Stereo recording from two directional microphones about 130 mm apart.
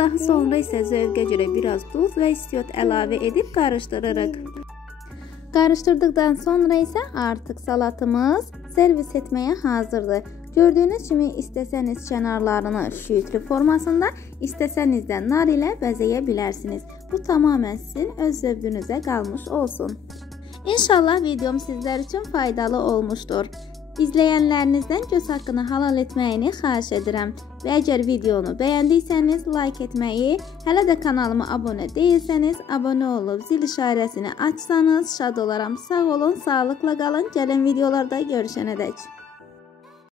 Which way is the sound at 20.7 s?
35° left (ahead or behind).